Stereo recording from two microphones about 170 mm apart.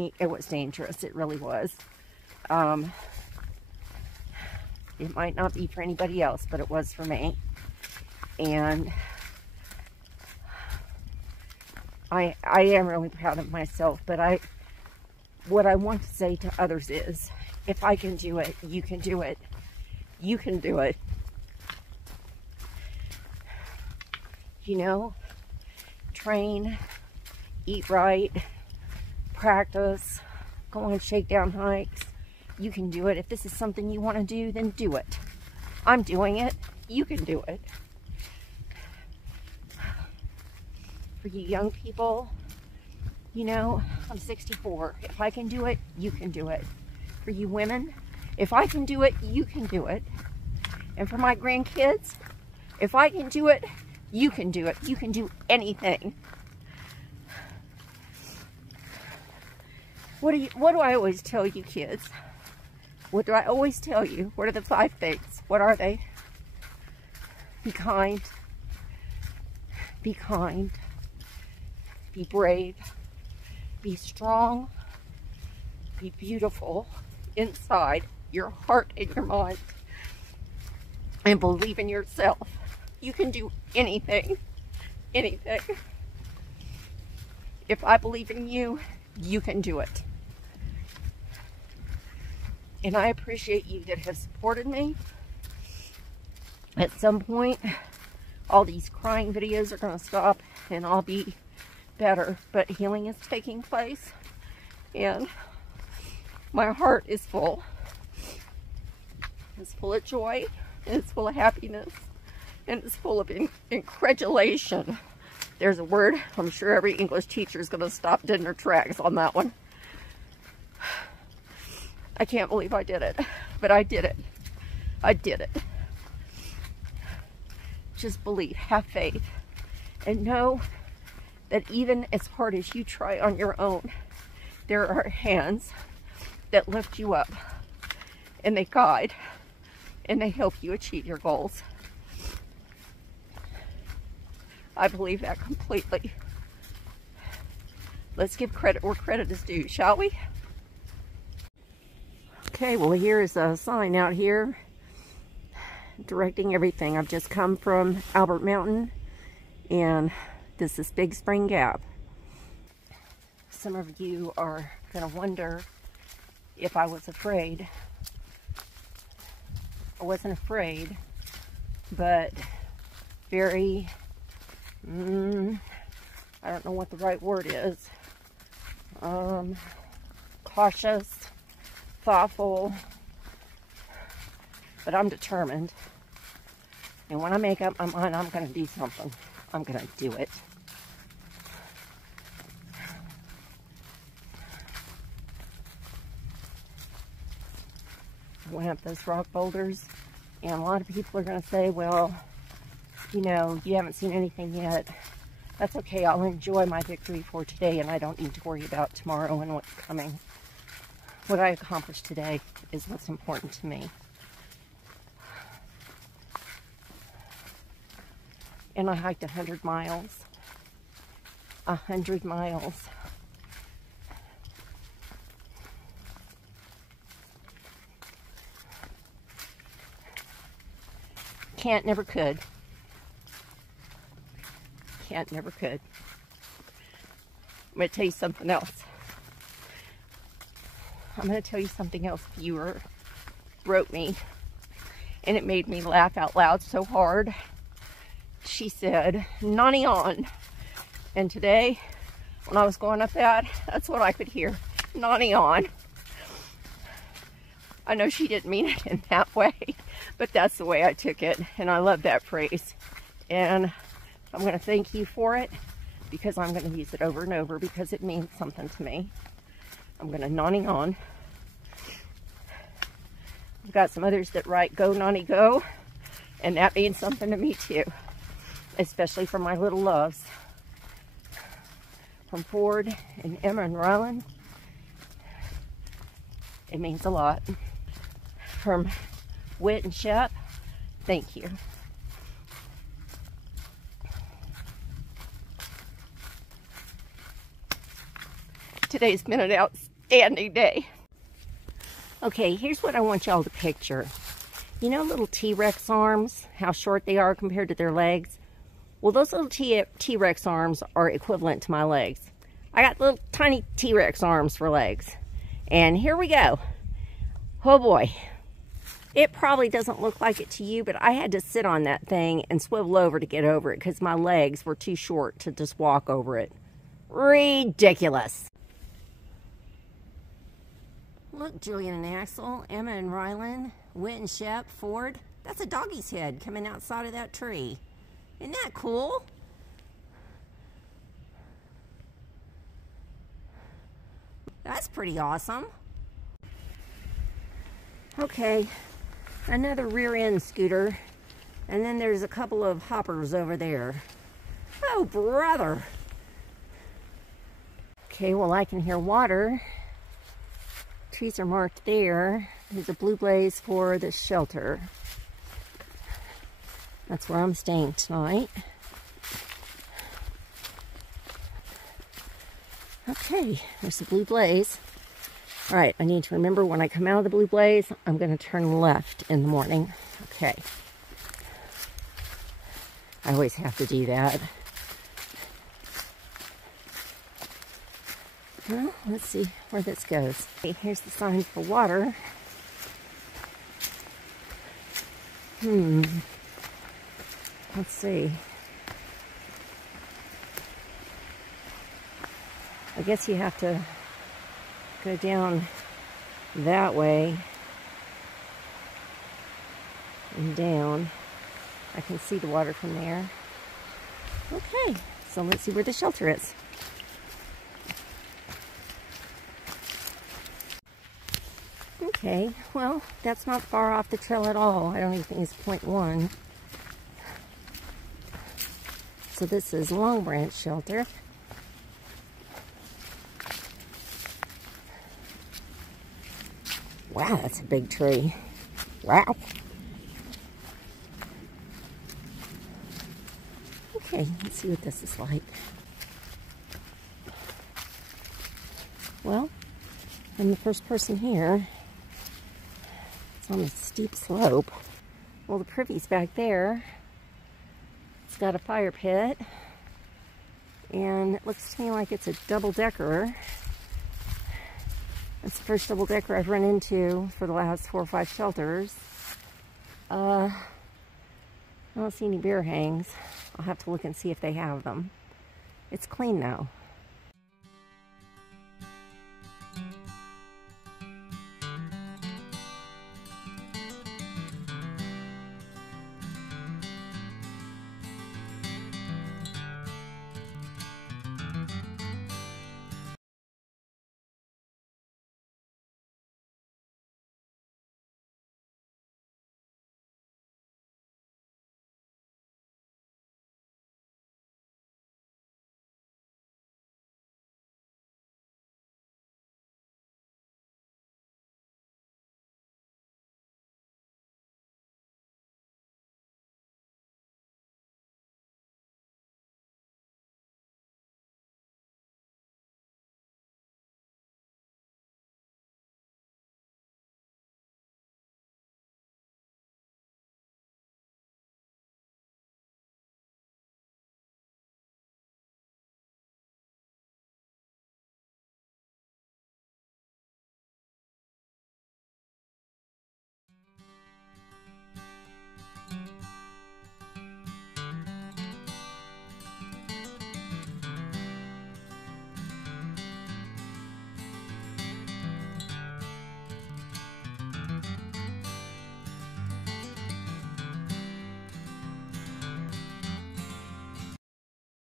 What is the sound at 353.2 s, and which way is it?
Speech, 10° right (ahead or behind).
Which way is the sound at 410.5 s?
10° right (ahead or behind).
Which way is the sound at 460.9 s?
15° right (ahead or behind).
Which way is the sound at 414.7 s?
30° right (ahead or behind).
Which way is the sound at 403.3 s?
10° right (ahead or behind).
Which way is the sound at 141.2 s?
5° right (ahead or behind).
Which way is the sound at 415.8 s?
20° right (ahead or behind).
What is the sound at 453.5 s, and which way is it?
Speech, 30° right (ahead or behind).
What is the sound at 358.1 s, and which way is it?
Speech, 15° right (ahead or behind).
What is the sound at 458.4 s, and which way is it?
Speech, centre (ahead or behind).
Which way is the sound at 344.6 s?
20° right (ahead or behind).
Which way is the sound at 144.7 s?
5° right (ahead or behind).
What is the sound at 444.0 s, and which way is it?
Speech, 20° right (ahead or behind).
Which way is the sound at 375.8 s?
25° right (ahead or behind).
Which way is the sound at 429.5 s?
20° right (ahead or behind).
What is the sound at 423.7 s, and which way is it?
Speech, 15° right (ahead or behind).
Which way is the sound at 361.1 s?
20° right (ahead or behind).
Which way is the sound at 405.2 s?
10° right (ahead or behind).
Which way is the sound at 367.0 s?
20° right (ahead or behind).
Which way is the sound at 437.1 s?
20° right (ahead or behind).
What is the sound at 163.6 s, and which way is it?
Speech, 10° right (ahead or behind).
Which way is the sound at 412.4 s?
5° right (ahead or behind).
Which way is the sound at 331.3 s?
20° right (ahead or behind).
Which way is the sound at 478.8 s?
Centre (ahead or behind).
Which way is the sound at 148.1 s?
5° right (ahead or behind).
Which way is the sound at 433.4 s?
Centre (ahead or behind).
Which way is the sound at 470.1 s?
25° right (ahead or behind).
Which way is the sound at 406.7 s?
10° right (ahead or behind).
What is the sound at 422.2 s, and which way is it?
Speech, 15° right (ahead or behind).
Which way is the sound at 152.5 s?
20° right (ahead or behind).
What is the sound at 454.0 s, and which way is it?
Speech, 20° right (ahead or behind).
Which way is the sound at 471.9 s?
5° right (ahead or behind).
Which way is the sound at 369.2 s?
Centre (ahead or behind).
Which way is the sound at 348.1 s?
10° right (ahead or behind).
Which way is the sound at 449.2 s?
30° right (ahead or behind).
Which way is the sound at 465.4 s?
15° right (ahead or behind).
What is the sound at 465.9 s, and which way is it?
Speech, 15° right (ahead or behind).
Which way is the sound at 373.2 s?
20° right (ahead or behind).